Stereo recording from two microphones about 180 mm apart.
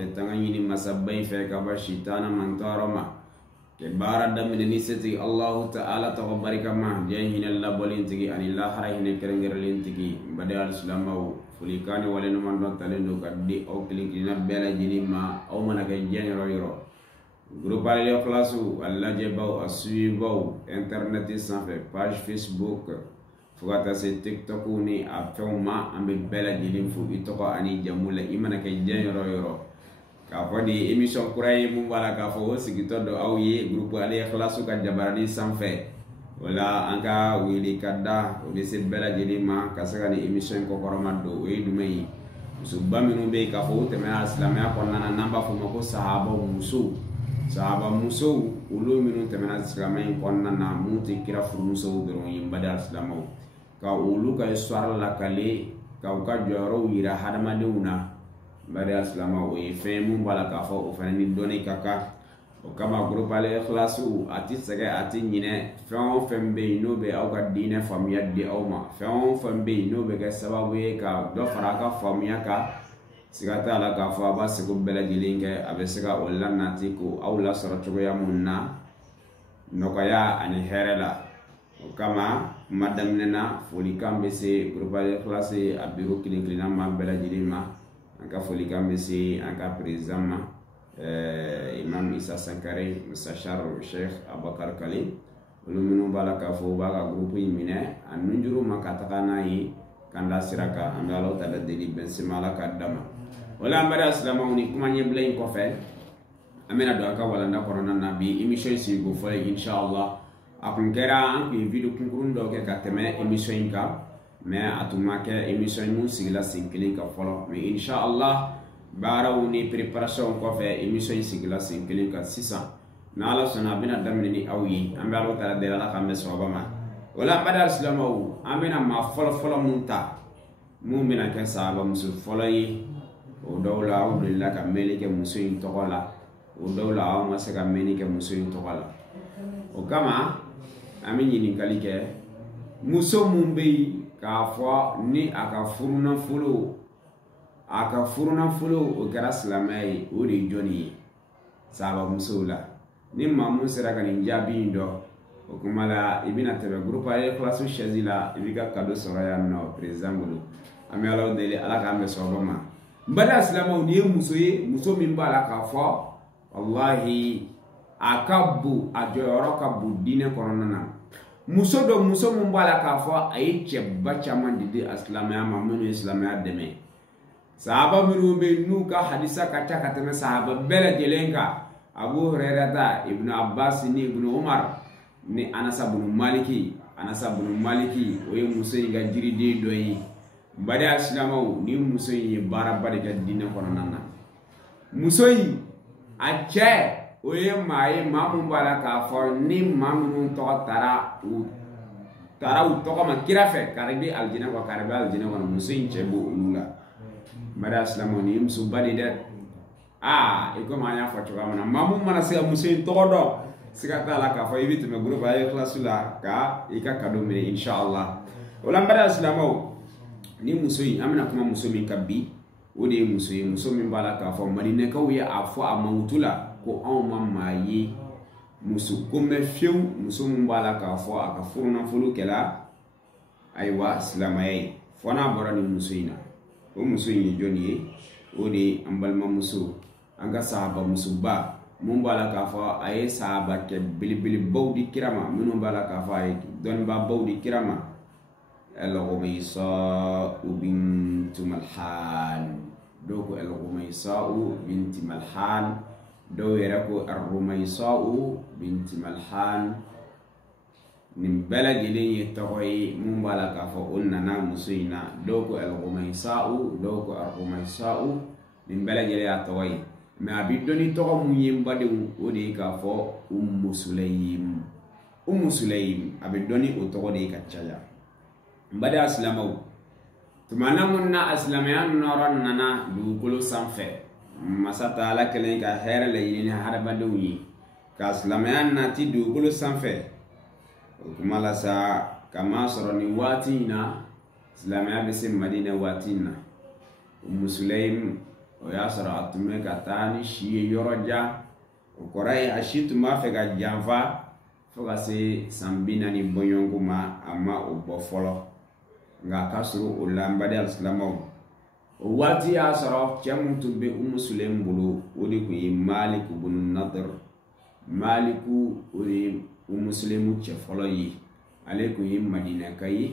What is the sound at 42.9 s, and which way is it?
Speech, 5° right (ahead or behind).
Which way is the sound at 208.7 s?
5° right (ahead or behind).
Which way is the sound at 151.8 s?
5° right (ahead or behind).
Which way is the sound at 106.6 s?
5° right (ahead or behind).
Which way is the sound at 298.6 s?
5° right (ahead or behind).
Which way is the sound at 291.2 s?
5° right (ahead or behind).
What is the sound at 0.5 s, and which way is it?
A man's voice, centre (ahead or behind).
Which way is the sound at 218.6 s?
5° right (ahead or behind).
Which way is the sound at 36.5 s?
5° right (ahead or behind).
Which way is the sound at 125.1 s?
5° right (ahead or behind).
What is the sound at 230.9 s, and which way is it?
Speech, 5° right (ahead or behind).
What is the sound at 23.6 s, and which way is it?
A man's voice, 5° right (ahead or behind).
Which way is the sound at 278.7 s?
5° right (ahead or behind).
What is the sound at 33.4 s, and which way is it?
A man's voice, 5° right (ahead or behind).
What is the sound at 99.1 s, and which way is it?
A man's voice, 5° right (ahead or behind).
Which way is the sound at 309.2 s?
5° right (ahead or behind).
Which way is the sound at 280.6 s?
10° right (ahead or behind).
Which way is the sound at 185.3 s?
10° right (ahead or behind).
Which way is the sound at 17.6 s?
5° right (ahead or behind).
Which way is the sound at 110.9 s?
5° right (ahead or behind).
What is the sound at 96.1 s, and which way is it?
Speech, 5° right (ahead or behind).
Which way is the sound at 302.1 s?
5° right (ahead or behind).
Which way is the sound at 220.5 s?
5° right (ahead or behind).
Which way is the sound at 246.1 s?
5° right (ahead or behind).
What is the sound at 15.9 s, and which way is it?
Speech, 10° right (ahead or behind).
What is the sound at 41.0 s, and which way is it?
Speech, 5° right (ahead or behind).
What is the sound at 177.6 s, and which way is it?
A man's voice, 5° right (ahead or behind).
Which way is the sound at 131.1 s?
5° right (ahead or behind).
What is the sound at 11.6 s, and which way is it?
A man's voice, 5° right (ahead or behind).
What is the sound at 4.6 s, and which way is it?
A man's voice, 5° right (ahead or behind).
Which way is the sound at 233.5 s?
10° right (ahead or behind).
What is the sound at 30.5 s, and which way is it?
Speech, 5° right (ahead or behind).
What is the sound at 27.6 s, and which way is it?
Speech, 5° right (ahead or behind).